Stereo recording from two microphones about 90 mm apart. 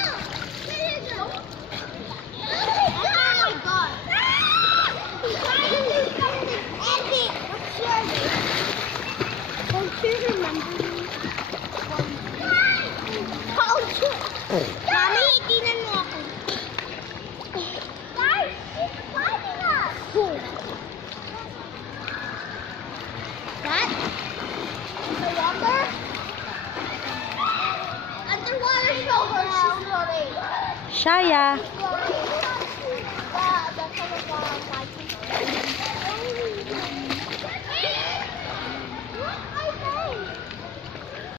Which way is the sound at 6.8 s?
45° left (ahead or behind).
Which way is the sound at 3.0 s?
30° left (ahead or behind).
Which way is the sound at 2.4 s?
15° left (ahead or behind).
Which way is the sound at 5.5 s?
40° left (ahead or behind).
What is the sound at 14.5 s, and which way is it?
Splash, 5° left (ahead or behind).